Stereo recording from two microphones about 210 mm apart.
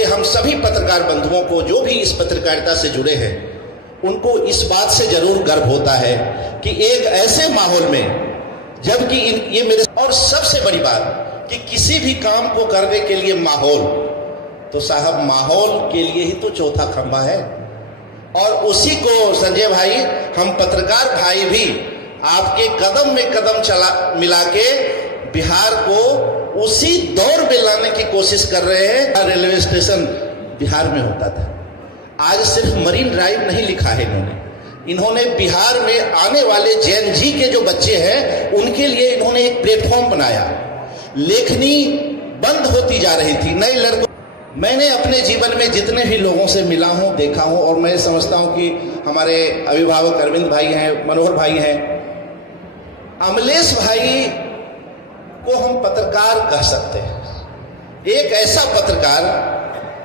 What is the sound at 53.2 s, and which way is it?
A man's voice, 45° left (ahead or behind).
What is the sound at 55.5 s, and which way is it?
A man's voice, 50° left (ahead or behind).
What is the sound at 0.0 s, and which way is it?
A man's voice, 45° left (ahead or behind).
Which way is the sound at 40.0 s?
45° left (ahead or behind).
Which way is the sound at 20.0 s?
45° left (ahead or behind).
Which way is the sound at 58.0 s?
50° left (ahead or behind).